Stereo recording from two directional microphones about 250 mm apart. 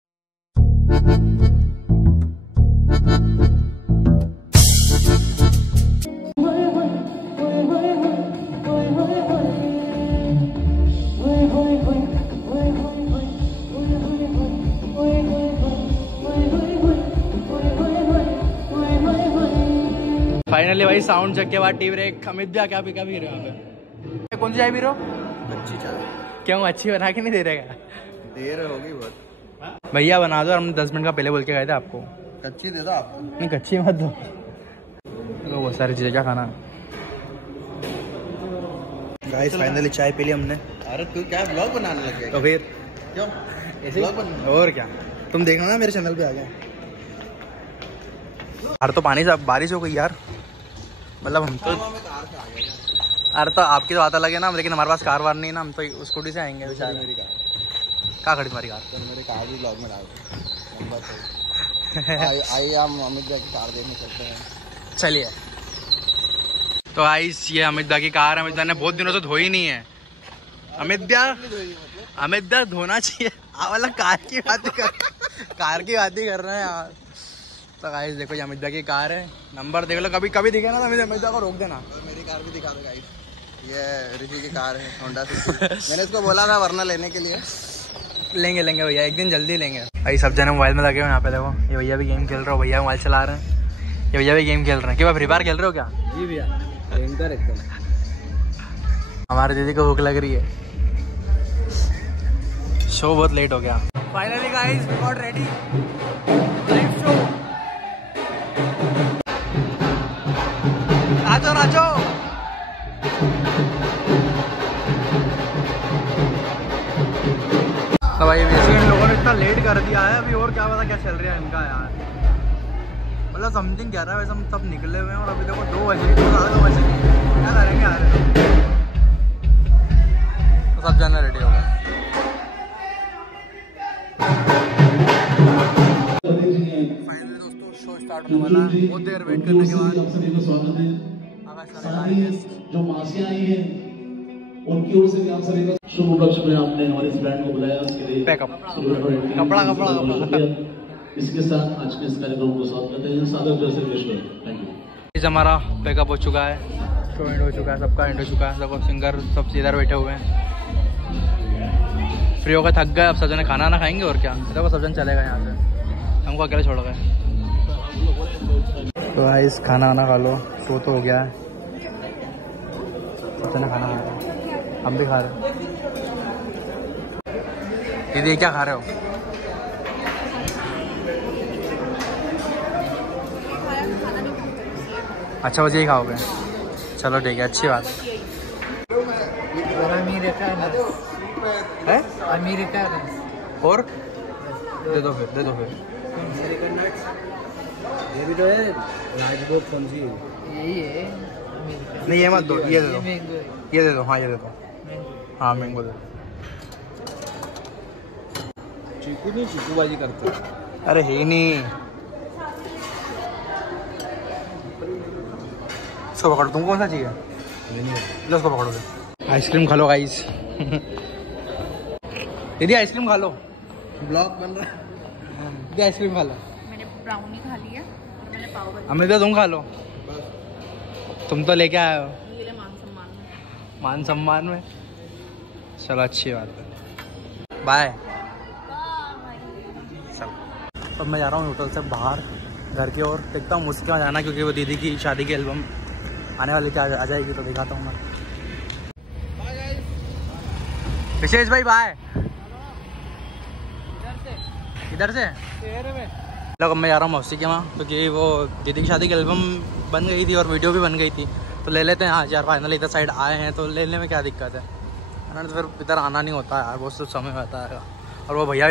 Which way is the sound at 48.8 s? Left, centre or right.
Centre.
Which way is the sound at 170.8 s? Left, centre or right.
Centre.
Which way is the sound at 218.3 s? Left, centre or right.
Left.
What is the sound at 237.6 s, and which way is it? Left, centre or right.
Speech, centre.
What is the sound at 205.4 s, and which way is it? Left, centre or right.
A man's voice, left.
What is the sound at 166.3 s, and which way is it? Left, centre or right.
Speech, centre.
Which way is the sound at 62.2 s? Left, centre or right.
Right.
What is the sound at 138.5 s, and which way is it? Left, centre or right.
A man's voice, right.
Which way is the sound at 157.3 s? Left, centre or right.
Left.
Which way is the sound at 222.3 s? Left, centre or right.
Centre.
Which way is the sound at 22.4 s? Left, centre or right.
Centre.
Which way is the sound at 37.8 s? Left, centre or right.
Centre.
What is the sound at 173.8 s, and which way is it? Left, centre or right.
Chatter, centre.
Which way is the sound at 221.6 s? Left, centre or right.
Centre.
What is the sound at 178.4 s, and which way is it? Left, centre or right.
Speech, centre.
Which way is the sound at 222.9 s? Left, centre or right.
Centre.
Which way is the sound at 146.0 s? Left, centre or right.
Centre.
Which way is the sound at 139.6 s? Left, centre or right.
Right.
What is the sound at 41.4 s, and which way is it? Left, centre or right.
Speech, centre.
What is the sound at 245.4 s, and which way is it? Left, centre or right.
A man's voice, centre.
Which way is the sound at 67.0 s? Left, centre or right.
Centre.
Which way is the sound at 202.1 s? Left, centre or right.
Left.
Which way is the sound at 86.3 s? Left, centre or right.
Centre.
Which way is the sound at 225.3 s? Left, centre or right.
Left.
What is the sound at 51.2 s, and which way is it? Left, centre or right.
Speech, centre.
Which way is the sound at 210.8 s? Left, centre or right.
Left.